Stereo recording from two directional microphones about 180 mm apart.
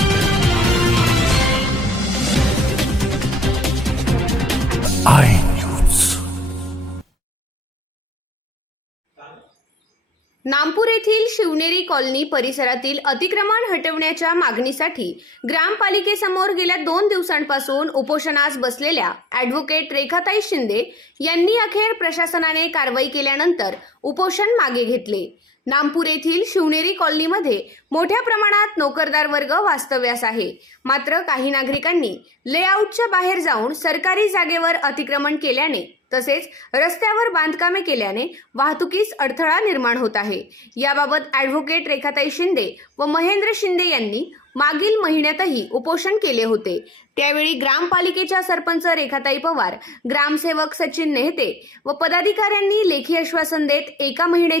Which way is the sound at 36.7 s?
15° left (ahead or behind).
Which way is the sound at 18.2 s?
20° left (ahead or behind).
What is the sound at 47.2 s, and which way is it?
A woman's voice, 40° left (ahead or behind).